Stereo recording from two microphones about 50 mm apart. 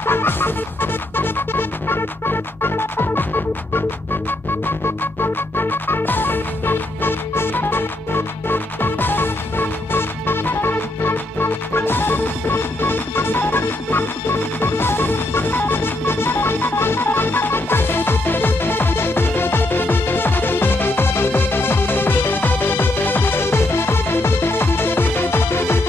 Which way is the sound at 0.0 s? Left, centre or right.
Left.